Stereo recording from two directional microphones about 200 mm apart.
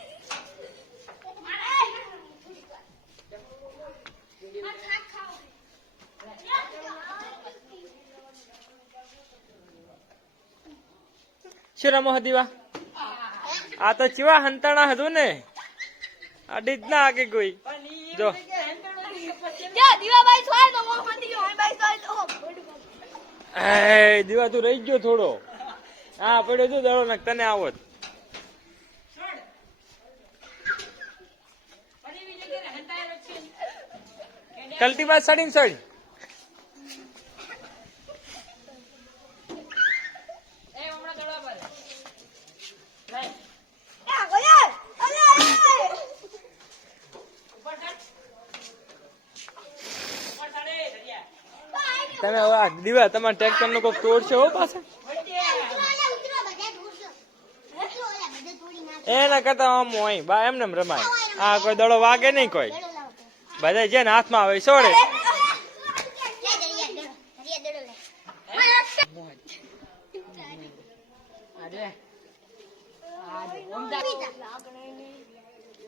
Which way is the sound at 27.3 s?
5° right (ahead or behind).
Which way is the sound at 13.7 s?
10° right (ahead or behind).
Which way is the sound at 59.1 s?
10° left (ahead or behind).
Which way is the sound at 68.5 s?
55° right (ahead or behind).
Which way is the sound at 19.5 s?
5° right (ahead or behind).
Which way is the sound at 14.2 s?
10° right (ahead or behind).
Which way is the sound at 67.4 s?
Centre (ahead or behind).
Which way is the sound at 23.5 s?
Centre (ahead or behind).